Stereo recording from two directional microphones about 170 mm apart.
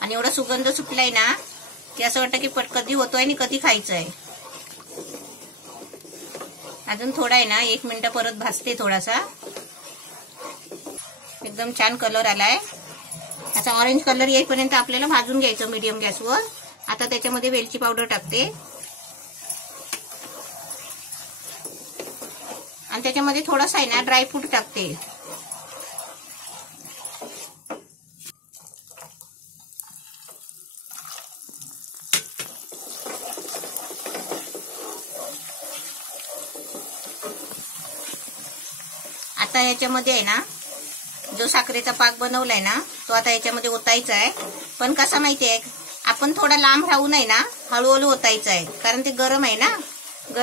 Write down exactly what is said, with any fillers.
आणि एवढा सुगंध सुटलाय ना की असं वाटतं की पट कधी होतोय आणि कधी खायचं आहे. अजून थोडा आहे ना एक मिनिट परत भाजते थोडासा. एकदम छान कलर आलाय. असा ऑरेंज कलर येईपर्यंत आपल्याला भाजून घ्यायचं मीडियम गॅसवर. आता त्याच्यामध्ये वेलची पावडर टाकते आणि त्याच्यामध्ये थोडासा आहे ना ड्रायफ्रूट टाकते. आता ह्याच्यामध्ये आहे ना जो साखरेचा पाक बनवलाय ना तो आता ह्याच्यामध्ये ओतायचा आहे. पण कसा माहितीये आपण थोडा लांब राहू नये ना हळूहळू ओतायचा आहे कारण ते गरम आहे ना.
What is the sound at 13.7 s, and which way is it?
Speech, 65° right (ahead or behind).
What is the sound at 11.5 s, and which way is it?
Speech, 70° right (ahead or behind).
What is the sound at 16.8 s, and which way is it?
Speech, 70° right (ahead or behind).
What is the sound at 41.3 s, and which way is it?
A woman's voice, 75° right (ahead or behind).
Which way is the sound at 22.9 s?
70° right (ahead or behind).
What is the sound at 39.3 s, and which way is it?
Speech, 75° right (ahead or behind).